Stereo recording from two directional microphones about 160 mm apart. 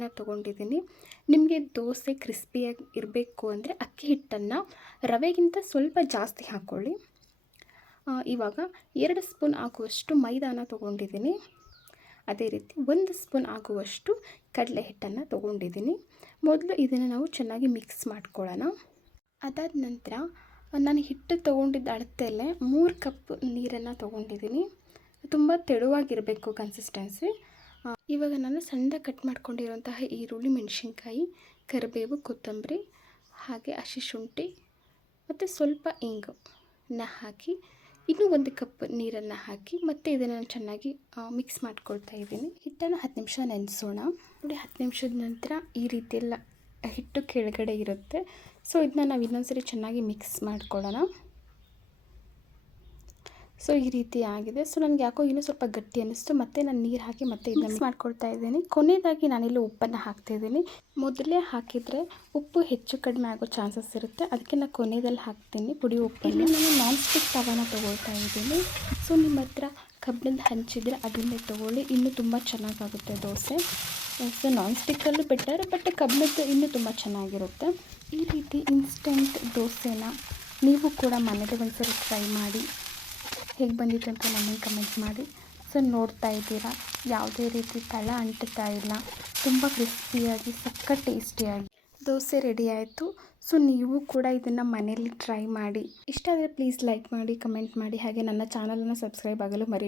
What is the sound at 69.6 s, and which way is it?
Speech, 5° left (ahead or behind).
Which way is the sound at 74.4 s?
10° left (ahead or behind).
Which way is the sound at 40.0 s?
5° left (ahead or behind).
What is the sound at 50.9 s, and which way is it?
Speech, 10° left (ahead or behind).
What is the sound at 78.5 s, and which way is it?
Speech, centre (ahead or behind).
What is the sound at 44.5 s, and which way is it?
Speech, 10° right (ahead or behind).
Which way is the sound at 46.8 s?
10° left (ahead or behind).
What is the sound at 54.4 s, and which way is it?
A woman's voice, 20° left (ahead or behind).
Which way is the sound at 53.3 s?
Centre (ahead or behind).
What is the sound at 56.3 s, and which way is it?
Speech, 5° left (ahead or behind).